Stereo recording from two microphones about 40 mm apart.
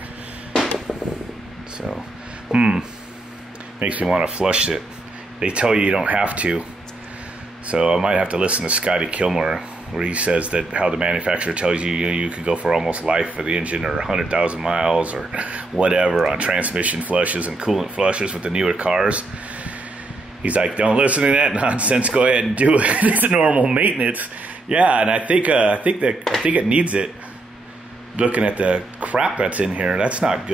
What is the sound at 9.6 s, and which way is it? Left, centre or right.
Speech, right.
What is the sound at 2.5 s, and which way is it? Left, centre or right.
Speech, right.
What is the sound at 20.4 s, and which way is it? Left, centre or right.
A man's voice, right.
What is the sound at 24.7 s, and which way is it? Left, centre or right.
A man's voice, right.